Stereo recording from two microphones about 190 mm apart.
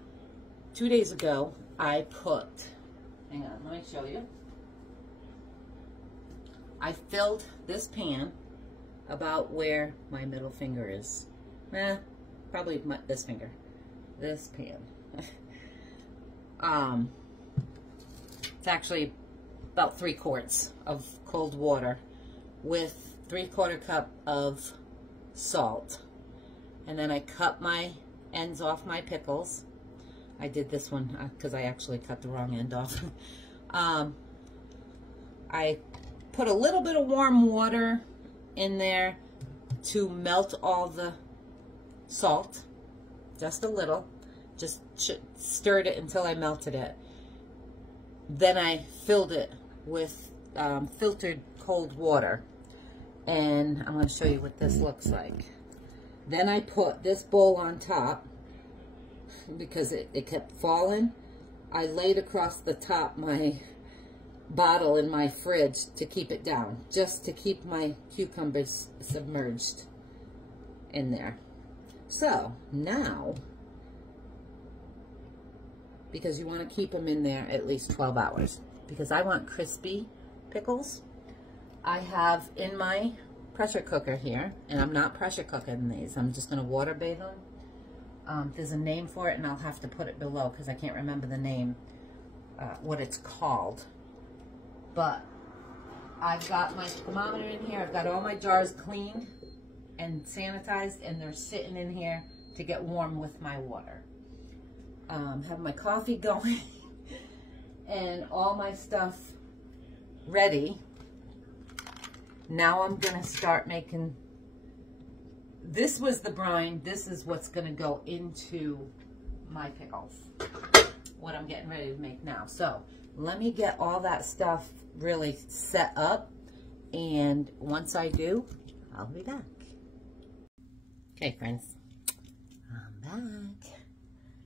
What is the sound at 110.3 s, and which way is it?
A woman's voice, 10° right (ahead or behind).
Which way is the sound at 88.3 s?
15° right (ahead or behind).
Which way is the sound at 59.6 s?
55° right (ahead or behind).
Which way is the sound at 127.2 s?
15° right (ahead or behind).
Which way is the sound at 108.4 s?
20° right (ahead or behind).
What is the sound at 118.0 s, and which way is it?
Speech, centre (ahead or behind).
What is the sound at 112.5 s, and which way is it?
A woman's voice, 10° right (ahead or behind).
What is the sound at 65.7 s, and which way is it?
Speech, 50° right (ahead or behind).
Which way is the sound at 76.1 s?
50° right (ahead or behind).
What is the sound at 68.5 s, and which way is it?
A woman's voice, 55° right (ahead or behind).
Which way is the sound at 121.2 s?
5° right (ahead or behind).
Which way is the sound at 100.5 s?
10° right (ahead or behind).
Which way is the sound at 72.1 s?
55° right (ahead or behind).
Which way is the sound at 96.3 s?
Centre (ahead or behind).